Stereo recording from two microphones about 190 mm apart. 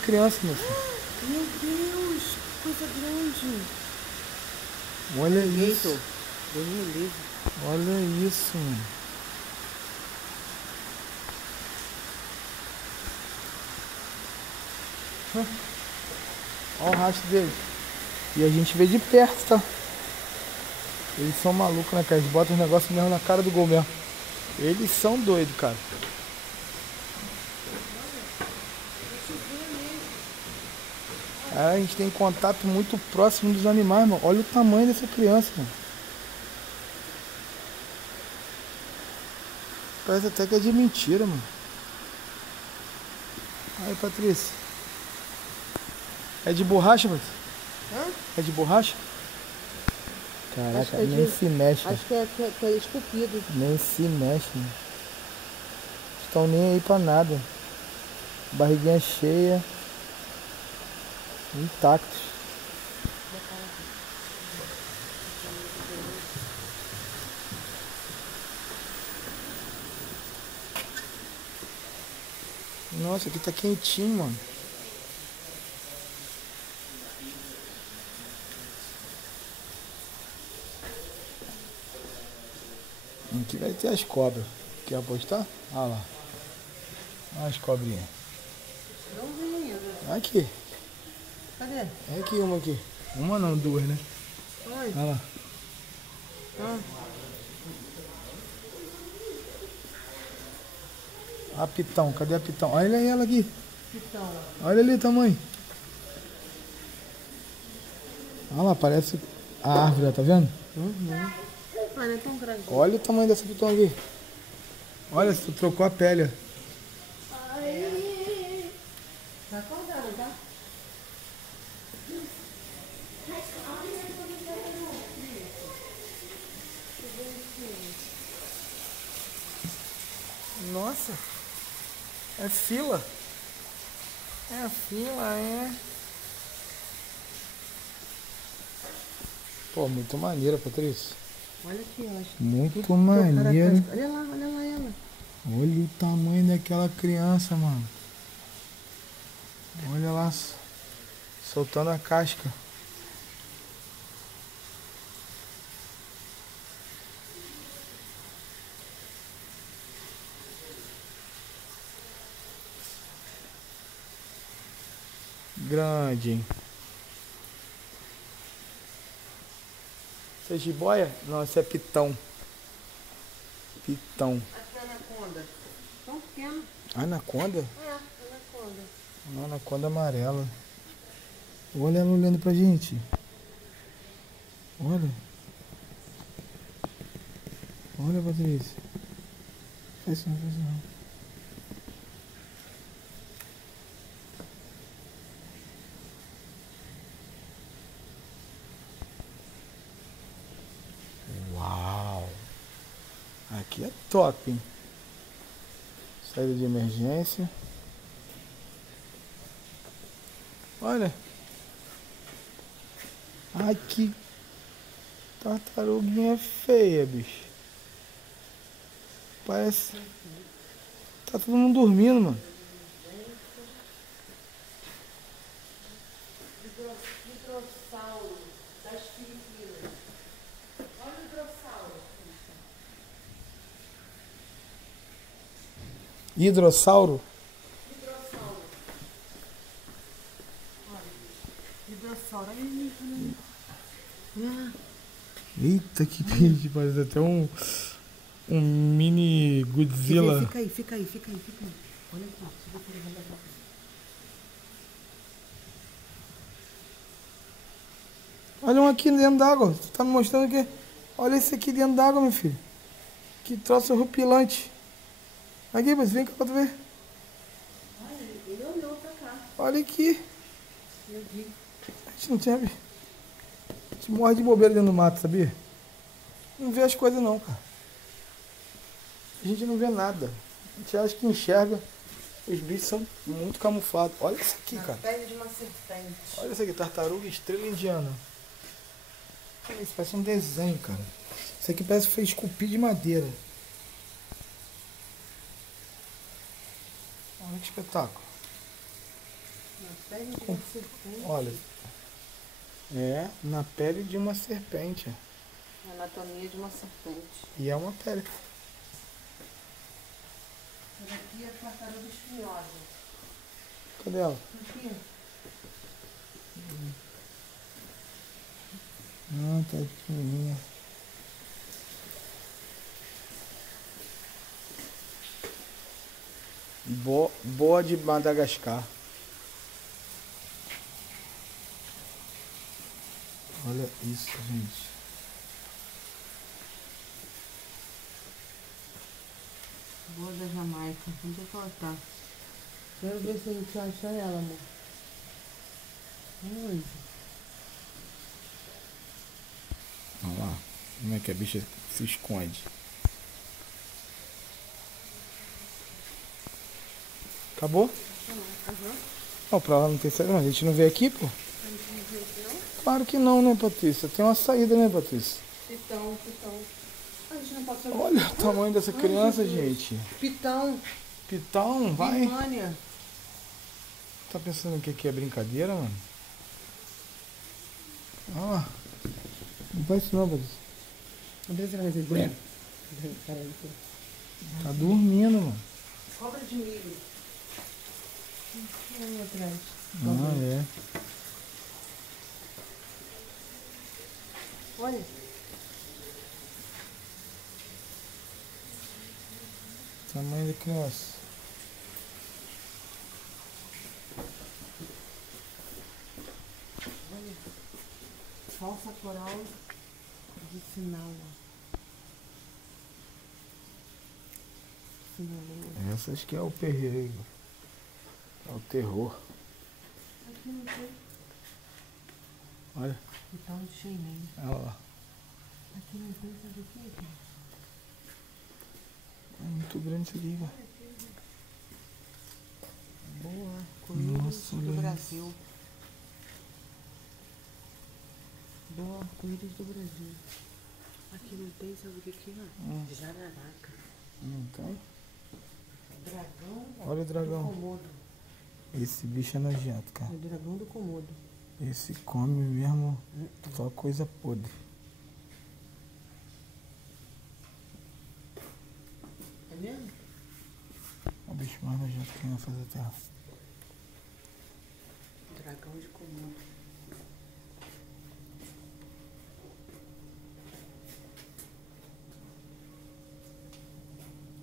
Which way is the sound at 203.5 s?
10° left (ahead or behind).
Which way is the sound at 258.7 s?
5° left (ahead or behind).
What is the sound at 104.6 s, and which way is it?
Speech, 20° left (ahead or behind).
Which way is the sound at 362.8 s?
15° left (ahead or behind).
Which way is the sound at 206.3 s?
20° left (ahead or behind).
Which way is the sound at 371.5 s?
Centre (ahead or behind).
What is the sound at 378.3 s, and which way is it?
Speech, 5° left (ahead or behind).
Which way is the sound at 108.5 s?
20° left (ahead or behind).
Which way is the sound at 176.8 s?
15° left (ahead or behind).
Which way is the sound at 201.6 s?
5° left (ahead or behind).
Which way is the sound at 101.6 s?
20° left (ahead or behind).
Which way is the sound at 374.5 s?
Centre (ahead or behind).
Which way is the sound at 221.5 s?
Centre (ahead or behind).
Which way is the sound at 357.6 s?
Centre (ahead or behind).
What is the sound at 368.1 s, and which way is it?
Speech, 20° left (ahead or behind).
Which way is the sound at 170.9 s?
5° right (ahead or behind).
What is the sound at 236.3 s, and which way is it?
Speech, 30° left (ahead or behind).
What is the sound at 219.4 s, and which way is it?
Speech, 15° right (ahead or behind).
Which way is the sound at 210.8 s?
5° left (ahead or behind).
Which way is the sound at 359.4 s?
15° left (ahead or behind).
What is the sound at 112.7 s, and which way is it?
Speech, 30° left (ahead or behind).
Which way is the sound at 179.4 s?
10° left (ahead or behind).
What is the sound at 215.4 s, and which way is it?
Speech, 20° right (ahead or behind).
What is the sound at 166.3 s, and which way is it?
Speech, centre (ahead or behind).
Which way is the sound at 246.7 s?
5° left (ahead or behind).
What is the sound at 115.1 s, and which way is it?
Speech, 15° left (ahead or behind).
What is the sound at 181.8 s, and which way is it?
Speech, 25° left (ahead or behind).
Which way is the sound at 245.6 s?
20° left (ahead or behind).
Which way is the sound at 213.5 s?
40° right (ahead or behind).